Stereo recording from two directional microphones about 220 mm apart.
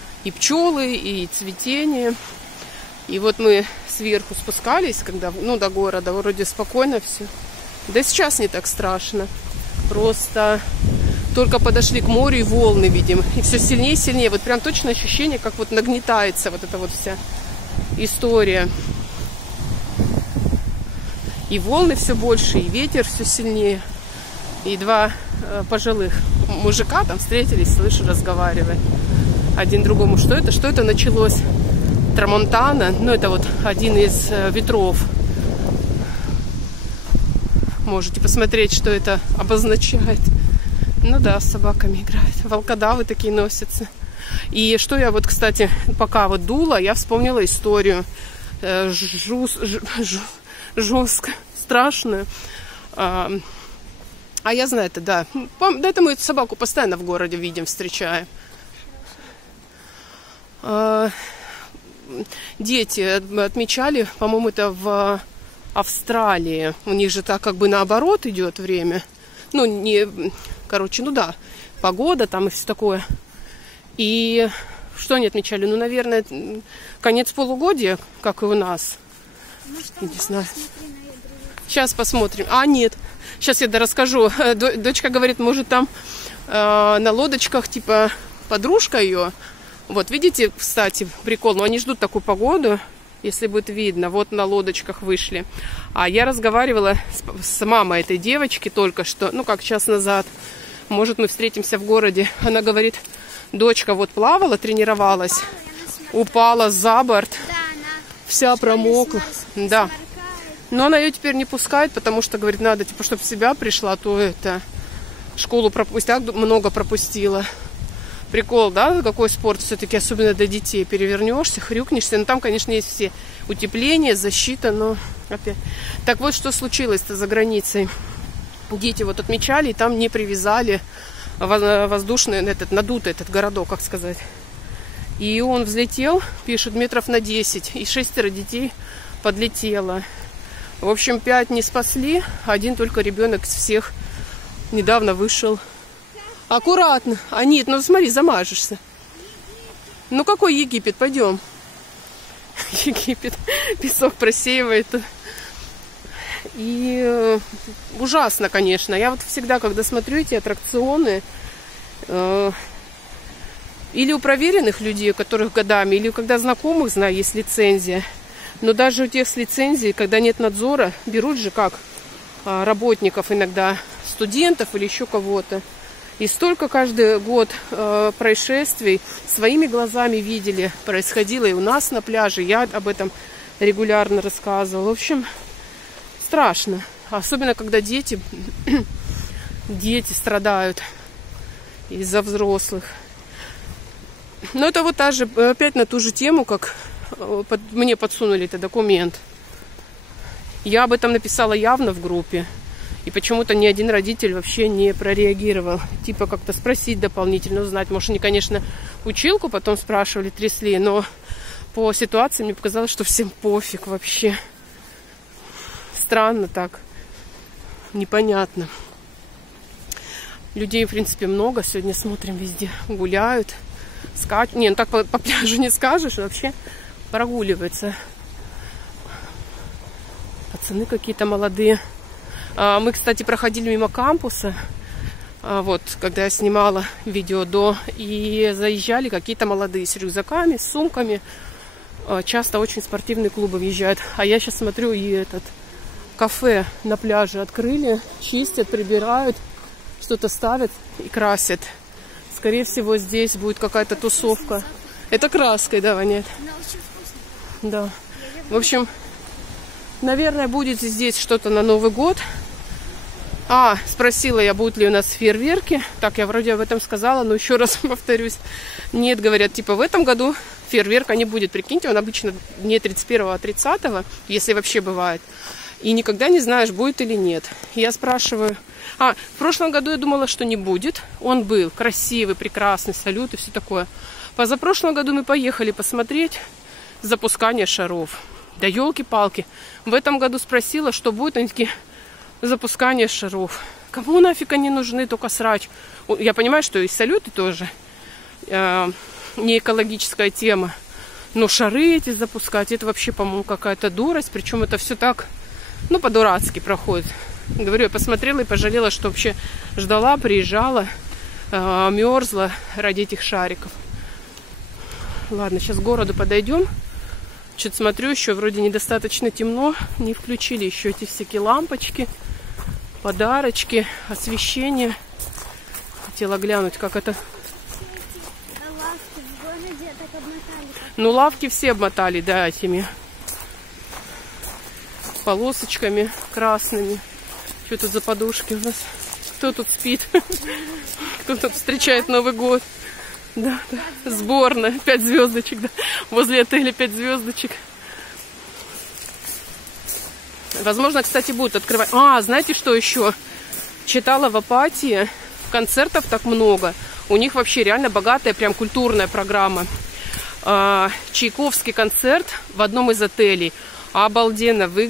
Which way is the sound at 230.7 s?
5° right (ahead or behind).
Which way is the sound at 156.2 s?
5° right (ahead or behind).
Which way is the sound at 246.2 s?
Centre (ahead or behind).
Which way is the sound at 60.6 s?
Centre (ahead or behind).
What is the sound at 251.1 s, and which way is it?
Speech, centre (ahead or behind).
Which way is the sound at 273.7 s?
Centre (ahead or behind).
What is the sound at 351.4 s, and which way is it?
Speech, 10° left (ahead or behind).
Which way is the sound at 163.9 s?
5° right (ahead or behind).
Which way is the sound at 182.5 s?
Centre (ahead or behind).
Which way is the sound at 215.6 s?
10° right (ahead or behind).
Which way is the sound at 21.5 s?
5° right (ahead or behind).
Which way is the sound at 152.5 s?
5° right (ahead or behind).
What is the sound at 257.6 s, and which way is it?
Speech, 15° right (ahead or behind).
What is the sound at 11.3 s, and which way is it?
Speech, 5° left (ahead or behind).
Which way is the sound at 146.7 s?
15° left (ahead or behind).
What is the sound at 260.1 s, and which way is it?
Speech, 10° right (ahead or behind).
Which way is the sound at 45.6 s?
5° right (ahead or behind).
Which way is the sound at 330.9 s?
5° right (ahead or behind).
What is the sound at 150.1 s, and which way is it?
Speech, 10° left (ahead or behind).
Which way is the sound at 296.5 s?
Centre (ahead or behind).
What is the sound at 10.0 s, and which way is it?
Speech, 5° right (ahead or behind).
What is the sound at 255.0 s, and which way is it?
Speech, 15° left (ahead or behind).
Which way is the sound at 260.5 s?
5° left (ahead or behind).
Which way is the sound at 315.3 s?
10° left (ahead or behind).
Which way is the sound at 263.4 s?
Centre (ahead or behind).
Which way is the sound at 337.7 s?
5° right (ahead or behind).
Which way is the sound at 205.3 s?
5° right (ahead or behind).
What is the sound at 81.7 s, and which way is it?
Speech, centre (ahead or behind).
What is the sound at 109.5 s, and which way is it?
Speech, centre (ahead or behind).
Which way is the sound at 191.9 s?
Centre (ahead or behind).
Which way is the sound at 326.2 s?
Centre (ahead or behind).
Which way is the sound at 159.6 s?
5° right (ahead or behind).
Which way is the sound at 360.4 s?
5° right (ahead or behind).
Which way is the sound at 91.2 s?
Centre (ahead or behind).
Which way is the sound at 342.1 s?
Centre (ahead or behind).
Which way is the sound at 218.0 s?
5° left (ahead or behind).